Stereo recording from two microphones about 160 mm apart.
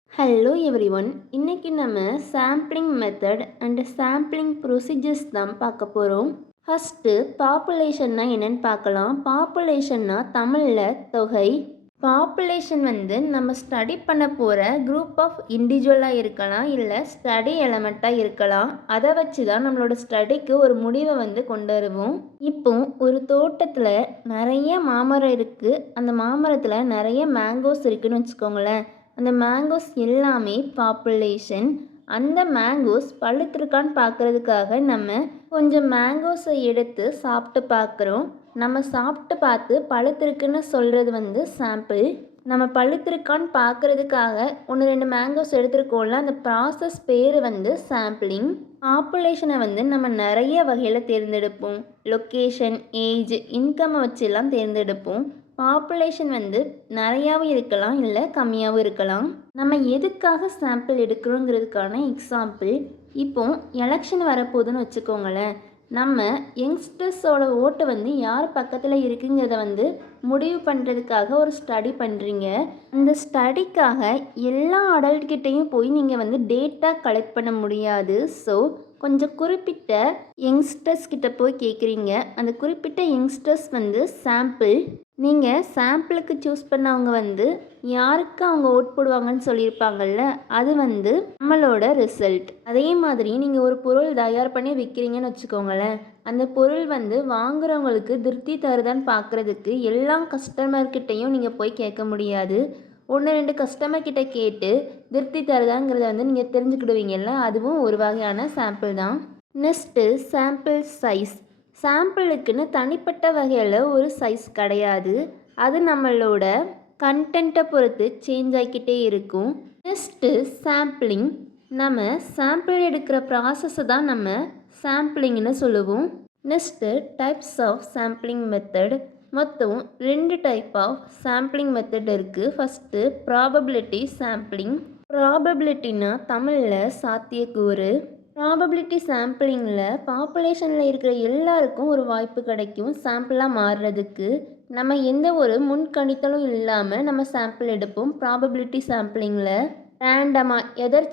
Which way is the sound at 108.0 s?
30° left (ahead or behind).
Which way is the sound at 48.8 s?
40° left (ahead or behind).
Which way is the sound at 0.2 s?
40° left (ahead or behind).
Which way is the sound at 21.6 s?
40° left (ahead or behind).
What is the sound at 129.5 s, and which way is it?
A woman's voice, 30° left (ahead or behind).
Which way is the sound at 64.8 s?
40° left (ahead or behind).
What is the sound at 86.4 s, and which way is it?
A woman's voice, 40° left (ahead or behind).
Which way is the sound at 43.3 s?
30° left (ahead or behind).